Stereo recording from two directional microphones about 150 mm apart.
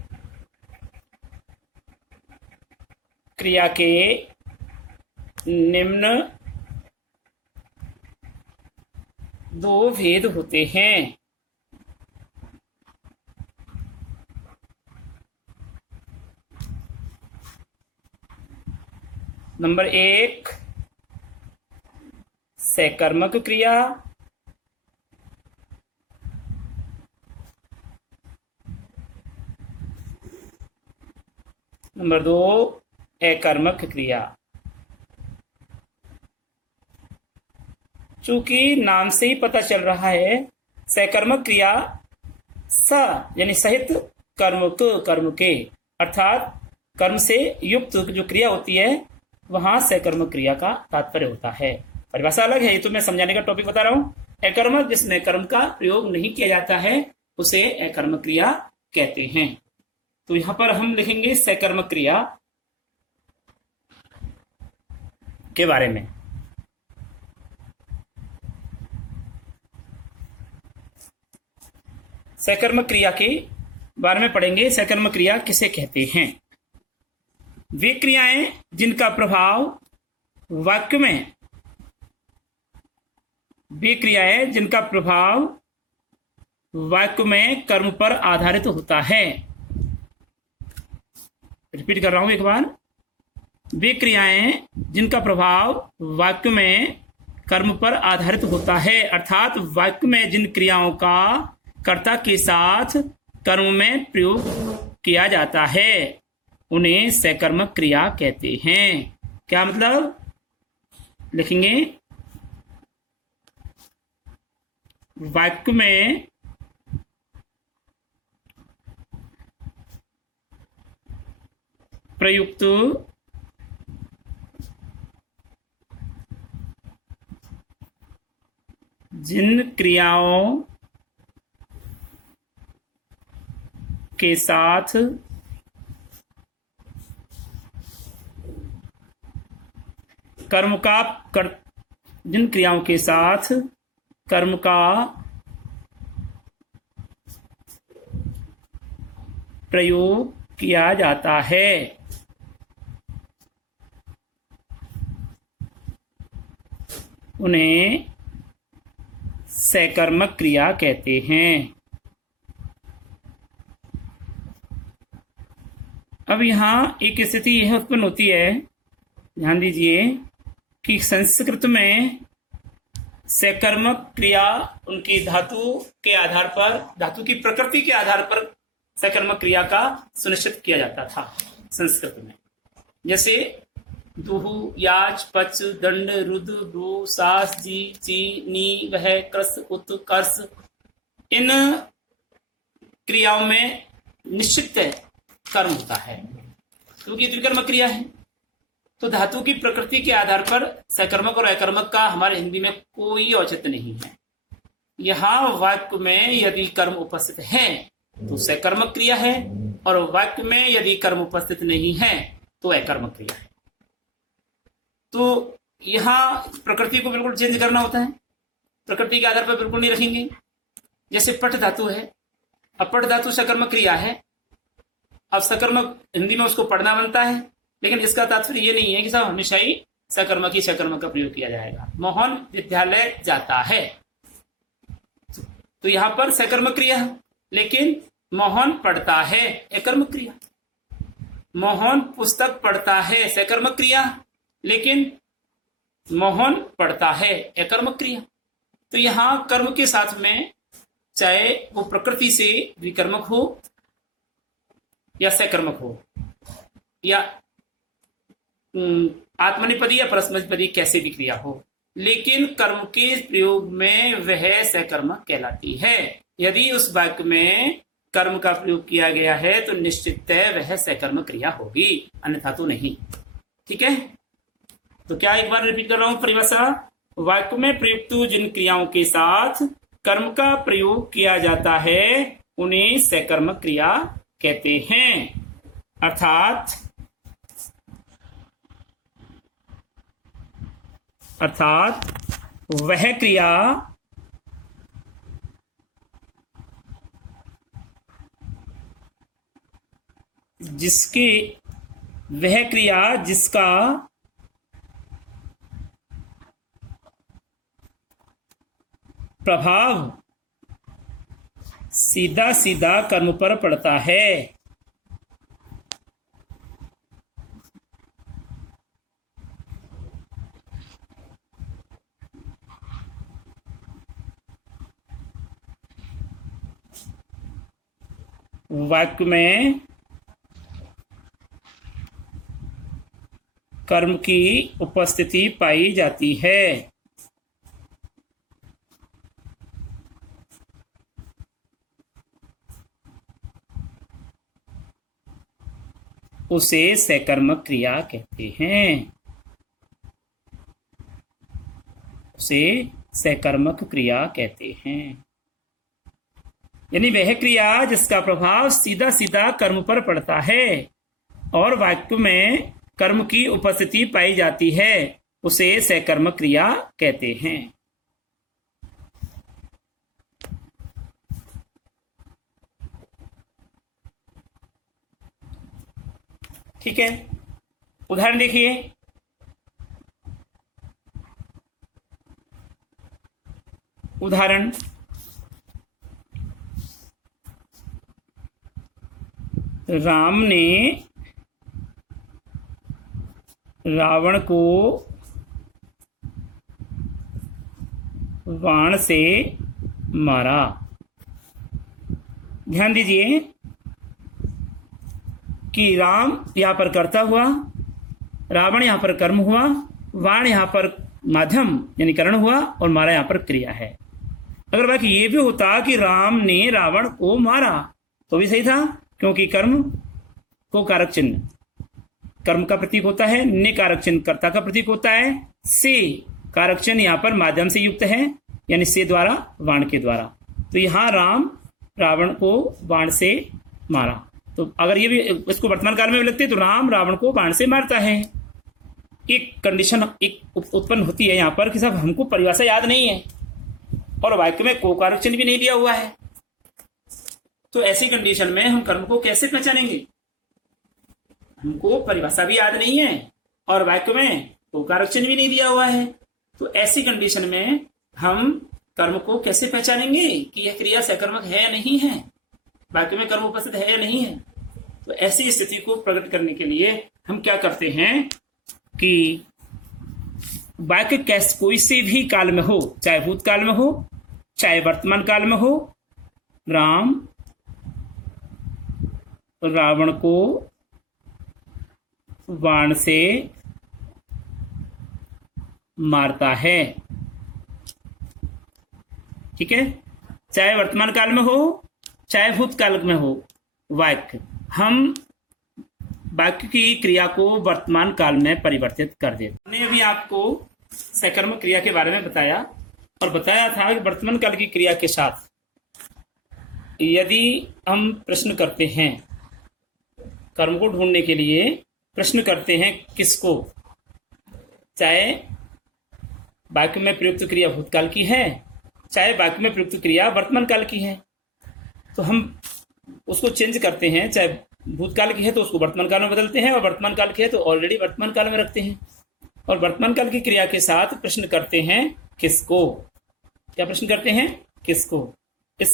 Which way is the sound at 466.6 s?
30° left (ahead or behind).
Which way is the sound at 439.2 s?
60° left (ahead or behind).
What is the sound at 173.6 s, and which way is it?
Speech, 75° left (ahead or behind).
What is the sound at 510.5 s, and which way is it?
Speech, 70° left (ahead or behind).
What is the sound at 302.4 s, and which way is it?
Speech, 65° left (ahead or behind).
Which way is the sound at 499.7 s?
20° left (ahead or behind).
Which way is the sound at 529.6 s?
80° left.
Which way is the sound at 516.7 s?
85° left.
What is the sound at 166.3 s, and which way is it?
Speech, 65° left (ahead or behind).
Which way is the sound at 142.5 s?
70° left (ahead or behind).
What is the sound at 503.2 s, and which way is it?
Speech, 45° left (ahead or behind).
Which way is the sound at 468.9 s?
65° left (ahead or behind).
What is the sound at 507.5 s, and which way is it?
Speech, 75° left (ahead or behind).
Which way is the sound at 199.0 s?
30° left (ahead or behind).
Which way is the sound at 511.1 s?
90° left.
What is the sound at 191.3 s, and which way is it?
Speech, 30° left (ahead or behind).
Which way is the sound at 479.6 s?
65° left (ahead or behind).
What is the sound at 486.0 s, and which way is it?
Speech, 65° left (ahead or behind).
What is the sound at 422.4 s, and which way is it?
Speech, 70° left (ahead or behind).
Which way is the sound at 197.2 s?
30° left (ahead or behind).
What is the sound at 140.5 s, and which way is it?
Speech, 70° left (ahead or behind).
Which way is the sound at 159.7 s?
65° left (ahead or behind).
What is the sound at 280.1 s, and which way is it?
Speech, 50° left (ahead or behind).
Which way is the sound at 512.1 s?
75° left (ahead or behind).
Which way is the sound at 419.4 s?
65° left (ahead or behind).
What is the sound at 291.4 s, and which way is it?
Speech, 65° left (ahead or behind).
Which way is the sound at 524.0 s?
90° left.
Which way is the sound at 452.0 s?
25° left (ahead or behind).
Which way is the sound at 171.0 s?
70° left (ahead or behind).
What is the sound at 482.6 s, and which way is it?
Speech, 65° left (ahead or behind).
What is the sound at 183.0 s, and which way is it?
Speech, 30° left (ahead or behind).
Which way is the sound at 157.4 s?
70° left (ahead or behind).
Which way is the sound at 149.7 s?
75° left (ahead or behind).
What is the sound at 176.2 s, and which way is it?
Speech, 40° left (ahead or behind).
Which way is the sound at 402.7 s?
70° left (ahead or behind).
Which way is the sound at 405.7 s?
75° left (ahead or behind).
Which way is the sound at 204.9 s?
25° left (ahead or behind).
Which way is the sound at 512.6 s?
70° left (ahead or behind).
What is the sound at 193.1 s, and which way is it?
Speech, 30° left (ahead or behind).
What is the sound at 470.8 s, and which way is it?
Speech, 65° left (ahead or behind).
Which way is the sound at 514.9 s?
90° left.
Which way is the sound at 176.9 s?
30° left (ahead or behind).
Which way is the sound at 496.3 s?
80° left.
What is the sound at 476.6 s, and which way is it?
Speech, 65° left (ahead or behind).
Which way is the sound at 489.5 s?
70° left (ahead or behind).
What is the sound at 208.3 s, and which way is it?
Speech, 30° left (ahead or behind).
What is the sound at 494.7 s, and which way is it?
Speech, 70° left (ahead or behind).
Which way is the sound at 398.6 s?
70° left (ahead or behind).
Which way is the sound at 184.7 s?
30° left (ahead or behind).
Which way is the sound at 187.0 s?
35° left (ahead or behind).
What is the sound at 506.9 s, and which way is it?
Speech, 90° left.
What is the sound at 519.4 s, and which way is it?
Speech, 90° left.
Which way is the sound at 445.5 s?
65° left (ahead or behind).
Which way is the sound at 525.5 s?
80° left.